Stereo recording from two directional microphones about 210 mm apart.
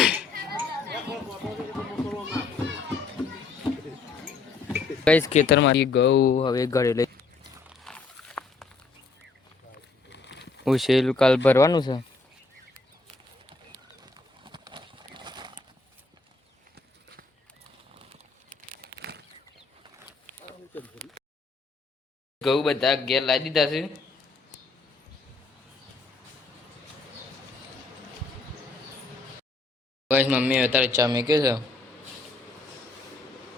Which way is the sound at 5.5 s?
55° left (ahead or behind).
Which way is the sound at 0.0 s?
5° right (ahead or behind).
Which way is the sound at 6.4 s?
15° left (ahead or behind).